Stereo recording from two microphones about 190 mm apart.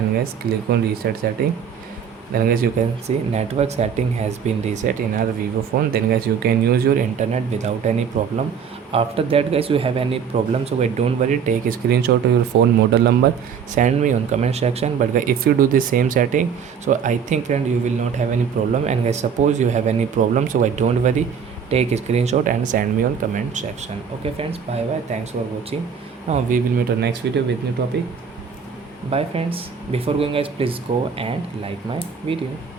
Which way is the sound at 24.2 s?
30° right (ahead or behind).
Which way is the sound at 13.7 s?
40° right (ahead or behind).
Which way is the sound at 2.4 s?
50° right (ahead or behind).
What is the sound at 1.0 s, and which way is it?
Speech, 60° right (ahead or behind).